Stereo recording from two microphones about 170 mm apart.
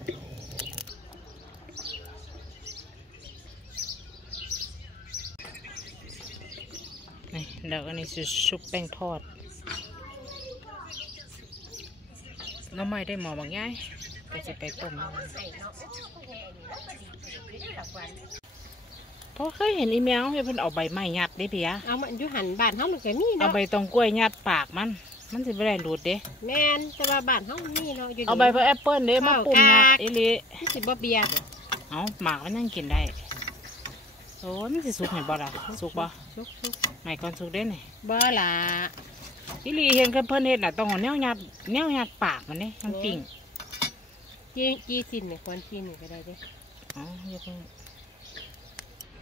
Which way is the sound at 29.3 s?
55° left (ahead or behind).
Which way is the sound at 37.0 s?
Centre (ahead or behind).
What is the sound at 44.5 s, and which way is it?
Speech, 60° left (ahead or behind).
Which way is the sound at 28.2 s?
5° right (ahead or behind).